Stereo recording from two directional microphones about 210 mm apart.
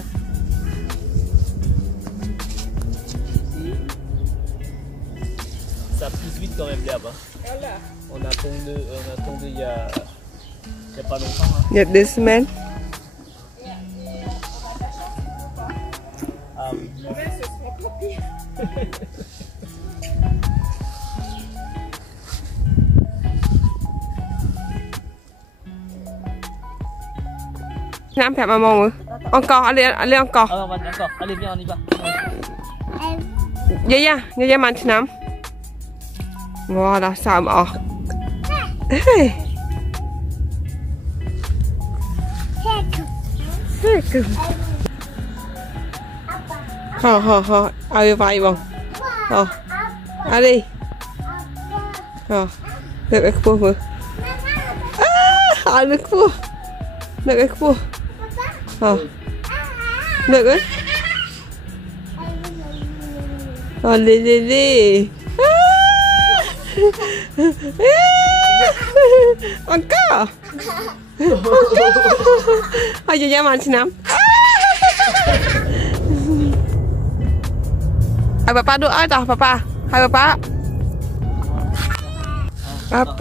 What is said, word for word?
Ça pousse vite quand même l'herbe. Hein. On a tombé, on a tombé il y a, il y a pas longtemps. Hein. Il y a deux semaines. Ah oui. Nam phải mà mong encore, allez, allez encore. Alors, on va encore. Allez, viens, on y va. Yaya, Yaya mange Nam. Voilà, ça mort. Hey. Hey. Ha ha ha, ai vai bông. Ha. Allez. Ha. Được cái cua vừa. À, được cua. Được cái cua. Ha. Được ấy. À, đi đi đi. Encore. Ôi giờ ra màn xin nắm. Hai papa doa dah papa. Hai papa. Apa?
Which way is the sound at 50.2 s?
20° right (ahead or behind).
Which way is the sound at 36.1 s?
Centre (ahead or behind).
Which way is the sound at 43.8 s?
10° left (ahead or behind).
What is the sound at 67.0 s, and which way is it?
Speech, 20° right (ahead or behind).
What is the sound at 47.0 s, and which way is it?
Speech, 20° right (ahead or behind).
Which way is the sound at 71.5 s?
20° right (ahead or behind).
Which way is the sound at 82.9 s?
Centre (ahead or behind).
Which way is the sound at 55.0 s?
20° right (ahead or behind).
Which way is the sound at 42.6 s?
Centre (ahead or behind).